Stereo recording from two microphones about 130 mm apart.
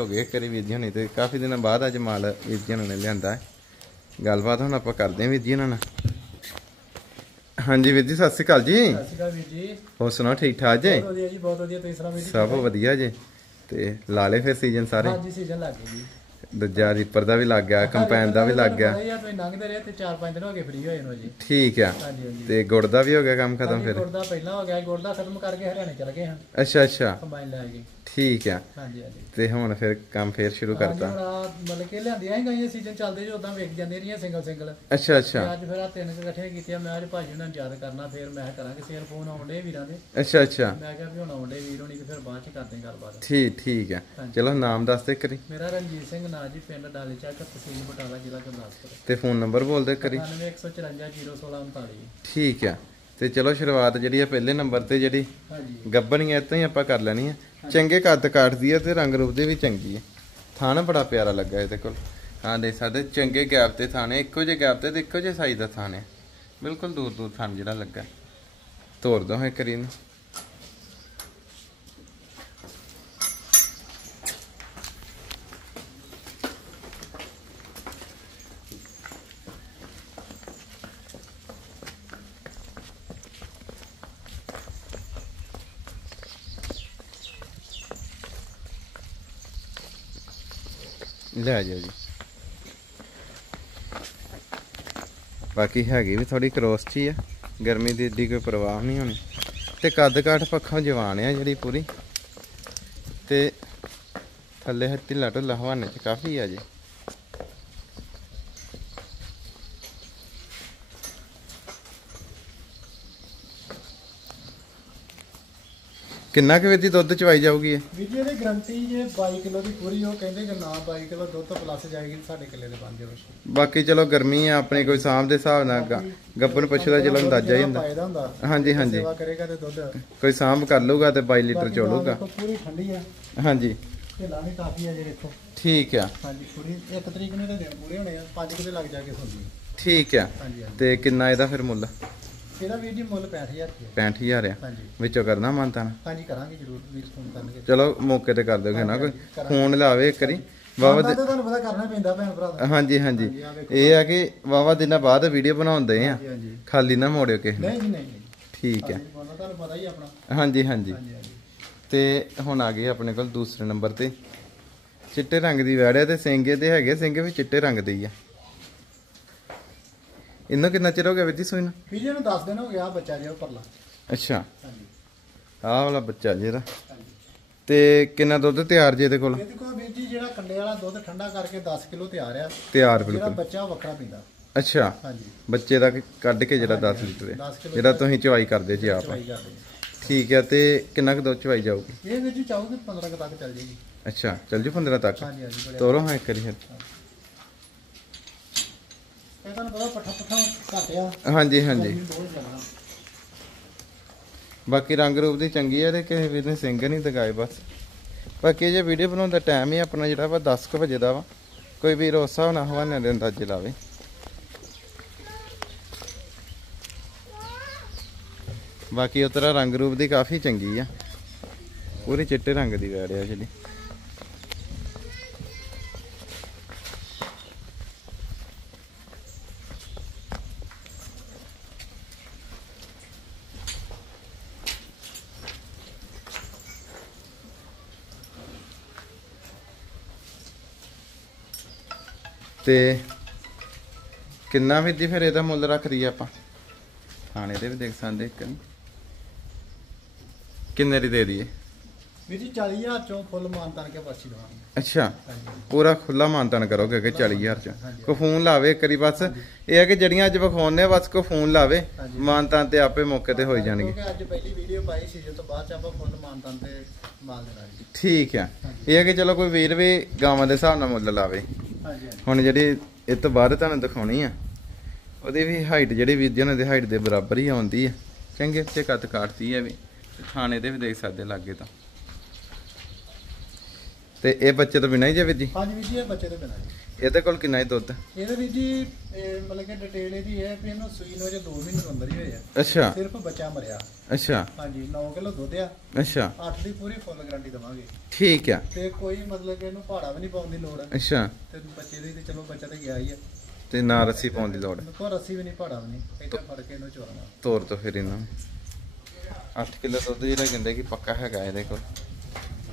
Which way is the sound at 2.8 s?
5° left (ahead or behind).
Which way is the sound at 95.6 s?
25° left (ahead or behind).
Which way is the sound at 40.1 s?
25° left (ahead or behind).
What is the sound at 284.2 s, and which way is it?
A man's voice, 25° left (ahead or behind).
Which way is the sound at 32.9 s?
5° left (ahead or behind).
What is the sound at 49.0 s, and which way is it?
Speech, 20° left (ahead or behind).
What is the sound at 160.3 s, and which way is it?
Speech, 30° left (ahead or behind).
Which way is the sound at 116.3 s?
35° left (ahead or behind).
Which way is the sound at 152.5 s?
20° left (ahead or behind).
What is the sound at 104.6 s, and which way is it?
Speech, 15° left (ahead or behind).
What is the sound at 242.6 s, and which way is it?
Speech, 25° left (ahead or behind).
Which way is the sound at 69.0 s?
25° left (ahead or behind).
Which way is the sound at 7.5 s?
20° left (ahead or behind).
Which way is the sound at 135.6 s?
20° left (ahead or behind).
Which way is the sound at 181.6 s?
Centre (ahead or behind).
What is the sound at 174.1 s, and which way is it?
Speech, 35° left (ahead or behind).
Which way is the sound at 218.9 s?
15° left (ahead or behind).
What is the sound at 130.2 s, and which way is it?
A man's voice, 25° left (ahead or behind).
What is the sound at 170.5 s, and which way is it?
Speech, 30° left (ahead or behind).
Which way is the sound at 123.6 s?
25° left (ahead or behind).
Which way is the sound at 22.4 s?
20° left (ahead or behind).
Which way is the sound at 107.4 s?
20° left (ahead or behind).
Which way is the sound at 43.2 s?
25° left (ahead or behind).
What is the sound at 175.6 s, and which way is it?
Speech, 20° left (ahead or behind).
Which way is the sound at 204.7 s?
20° left (ahead or behind).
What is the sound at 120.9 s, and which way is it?
Speech, 5° right (ahead or behind).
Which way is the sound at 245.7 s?
20° left (ahead or behind).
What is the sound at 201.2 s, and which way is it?
Speech, 20° left (ahead or behind).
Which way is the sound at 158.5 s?
25° left (ahead or behind).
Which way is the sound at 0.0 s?
20° left (ahead or behind).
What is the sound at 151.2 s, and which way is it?
A man's voice, centre (ahead or behind).